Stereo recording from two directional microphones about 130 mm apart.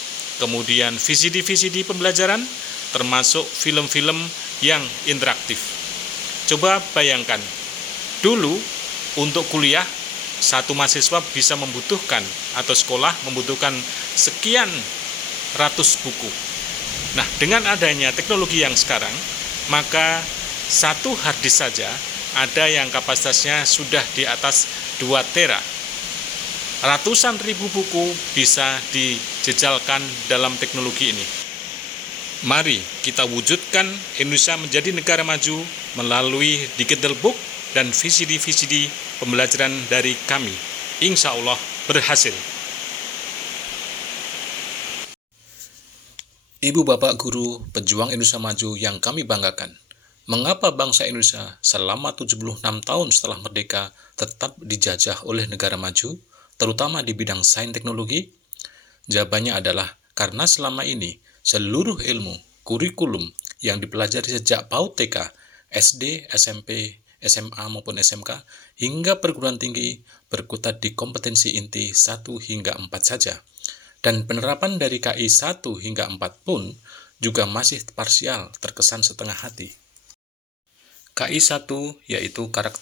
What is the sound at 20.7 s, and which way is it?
Speech, centre (ahead or behind).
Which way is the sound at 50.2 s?
35° right (ahead or behind).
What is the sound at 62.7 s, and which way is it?
Speech, 25° right (ahead or behind).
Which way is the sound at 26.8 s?
Centre (ahead or behind).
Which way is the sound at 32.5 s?
5° left (ahead or behind).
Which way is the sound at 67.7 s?
35° right (ahead or behind).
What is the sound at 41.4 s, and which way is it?
Speech, 5° left (ahead or behind).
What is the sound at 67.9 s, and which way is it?
Speech, 20° right (ahead or behind).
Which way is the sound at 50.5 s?
20° right (ahead or behind).